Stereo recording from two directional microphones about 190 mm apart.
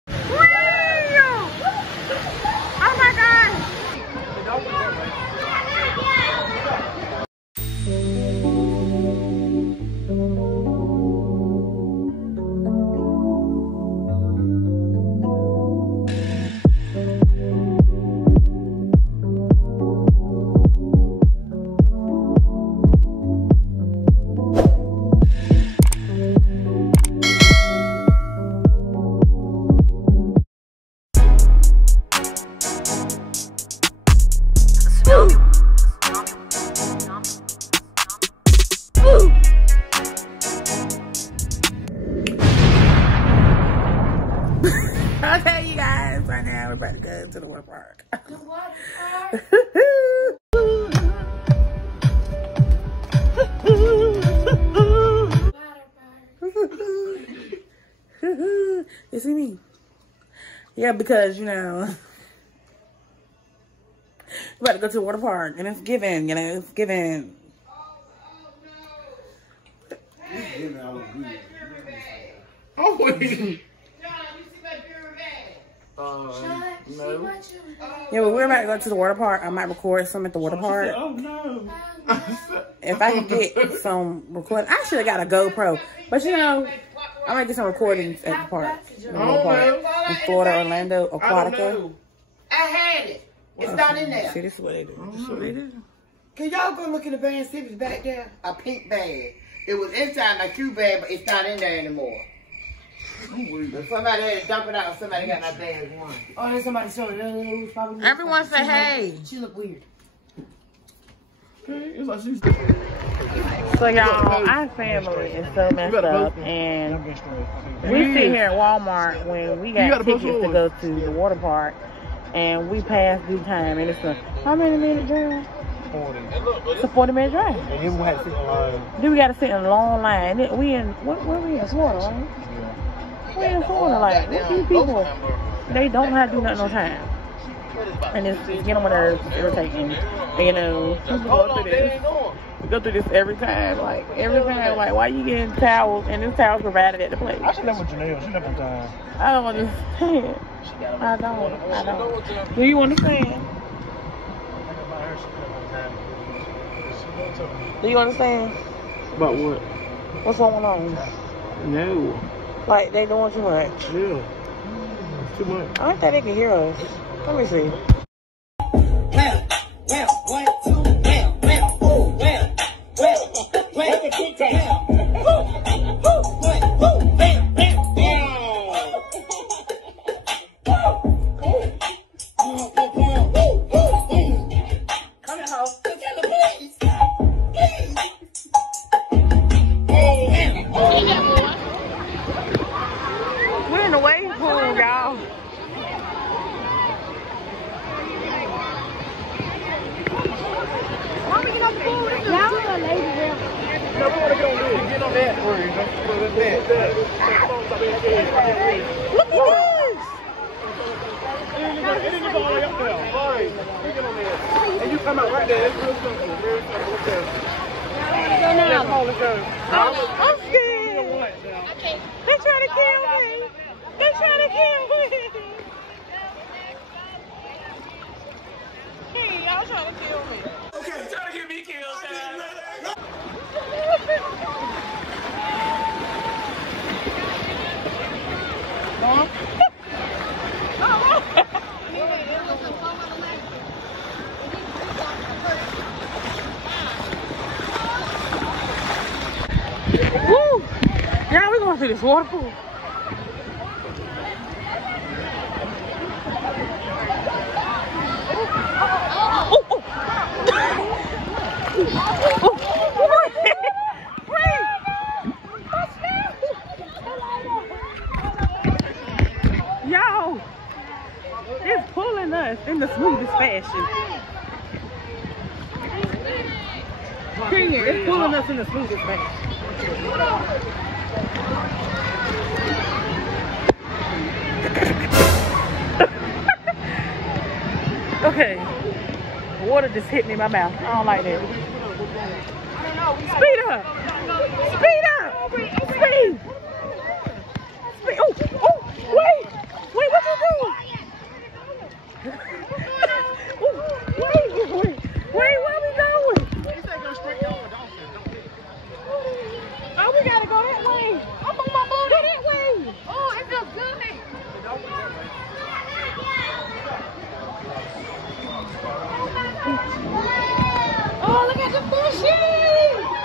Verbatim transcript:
Okay, you guys, right now we're about to go to the water park. The water park? You see me? Yeah, because, you know, we're about to go to the water park, and it's giving, you know, it's giving. Oh, wait. Um, no. Yeah, but we're about to go to the water park. I might record some at the water park. Oh, no. If I can get some recording. I should have got a GoPro. But, you know, I might get some recordings at the park. In, the park. in Florida, Orlando, Aquatica. I, I had it. It's not in there. See, this is what they do. This is what they do. Can y'all go look in the bag and see if it's back there? A pink bag. It was inside my Q bag, but it's not in there anymore. If somebody had to dump it out, somebody got my bag one. Oh, there's somebody showing it. Everyone say hey. She look weird. So y'all, our family is so messed up, and we sit here at Walmart when we got tickets to go to the water park, and we pass due time, and it's a how many minute drive? forty. It's a forty minute drive. And then we had to sit in line. Then we got to sit in a long line. We in what? Where we in Florida, right? We in Florida, like, what these people, they don't have to do nothing on time. And it's, it's getting on my nerves, it's irritating. And, you know, we go through this. We go through this every time, like, every time, like, why you getting towels, and this towel's provided at the place? I should never with Janelle, she never on time. I don't understand. I don't, I don't. Do you understand? Do you understand? About what? What's going on? No. Like, they doing too much. Yeah. Too much. I don't think they can hear us. Let me see. Well, well, one, two, well, well, oh, well, well, well, the kick down. We're in the wave pool, y'all. Mama, get on the pool. Y'all are ladies there. No, we want to get on this. Get on that first. Look at this. It didn't go all the way up there. All right. We get on there. And you come out right there. It's real simple. Very simple. Okay. Now. I'm, I'm scared. They're trying to kill me. They're trying to kill me. Hey, y'all trying to kill me. Okay, trying to get me killed. Huh? Woo! Yeah, we're going to this water pool. Oh, oh, oh. Oh, breathe. Yo, it's pulling us in the smoothest fashion. It's pulling us in the smoothest fashion. Okay, water just hit me in my mouth. I don't like that. Speed up! Speed up! Speed! Speed! Oh! Oh! Wait! Wait! What you doing? Oh, wait! Wait! Wait! Where are we going? Oh, we gotta go that way. I'm on my boat. Go that way. Oh, it feels good. Oh, look at the fishy.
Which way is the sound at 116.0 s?
10° left (ahead or behind).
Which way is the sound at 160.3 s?
15° left (ahead or behind).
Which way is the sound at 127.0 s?
10° left (ahead or behind).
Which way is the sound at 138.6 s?
20° left (ahead or behind).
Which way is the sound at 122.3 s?
15° left (ahead or behind).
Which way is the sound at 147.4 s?
30° left (ahead or behind).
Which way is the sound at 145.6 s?
5° left (ahead or behind).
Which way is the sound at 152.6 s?
30° left (ahead or behind).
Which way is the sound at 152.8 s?
55° left (ahead or behind).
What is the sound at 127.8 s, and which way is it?
Speech, 30° left (ahead or behind).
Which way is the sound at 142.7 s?
10° left (ahead or behind).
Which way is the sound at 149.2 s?
10° left (ahead or behind).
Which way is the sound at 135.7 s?
15° left (ahead or behind).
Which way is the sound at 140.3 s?
15° left (ahead or behind).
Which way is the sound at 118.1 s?
15° left (ahead or behind).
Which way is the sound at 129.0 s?
10° left (ahead or behind).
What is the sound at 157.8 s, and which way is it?
Speech, 20° left (ahead or behind).